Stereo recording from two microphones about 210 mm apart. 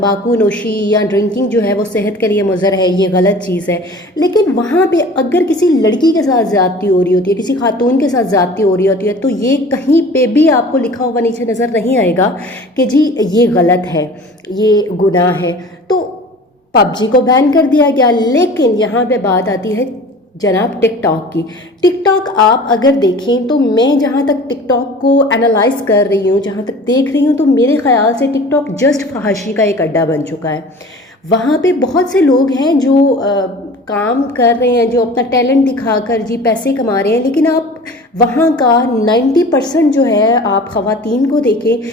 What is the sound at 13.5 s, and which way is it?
A woman's voice, 5° left (ahead or behind).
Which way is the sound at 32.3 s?
20° left (ahead or behind).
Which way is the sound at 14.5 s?
20° left (ahead or behind).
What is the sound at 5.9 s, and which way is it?
A woman's voice, 20° left (ahead or behind).